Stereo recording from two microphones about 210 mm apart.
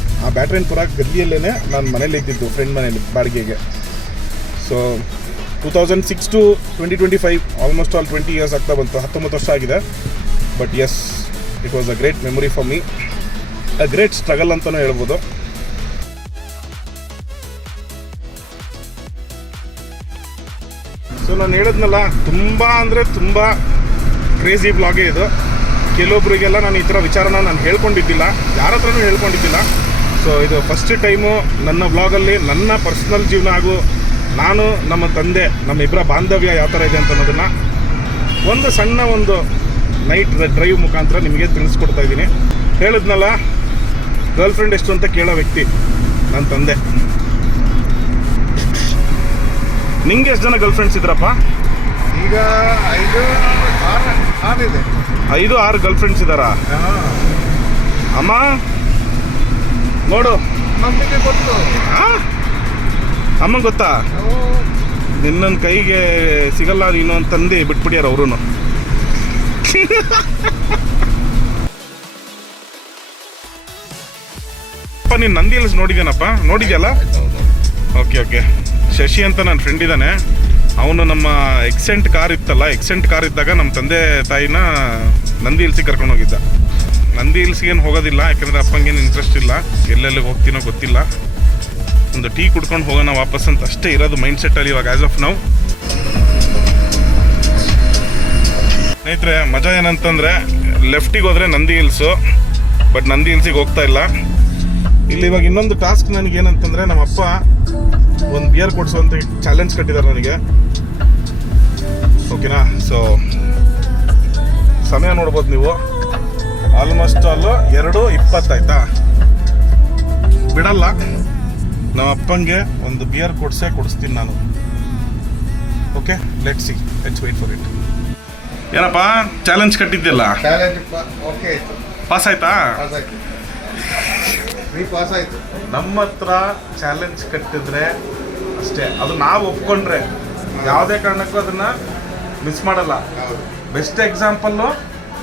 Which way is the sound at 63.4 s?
30° right (ahead or behind).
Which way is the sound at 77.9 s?
Centre (ahead or behind).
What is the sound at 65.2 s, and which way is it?
Speech, 30° right (ahead or behind).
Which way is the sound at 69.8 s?
35° right (ahead or behind).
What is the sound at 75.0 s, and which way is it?
Speech, 5° right (ahead or behind).